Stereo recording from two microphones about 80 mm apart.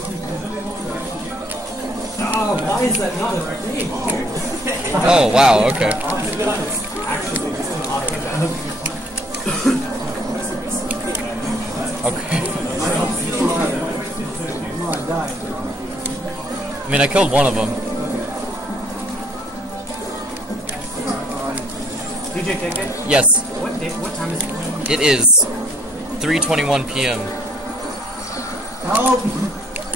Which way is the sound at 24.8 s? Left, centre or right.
Centre.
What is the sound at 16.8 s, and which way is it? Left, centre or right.
Speech, centre.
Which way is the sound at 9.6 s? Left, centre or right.
Centre.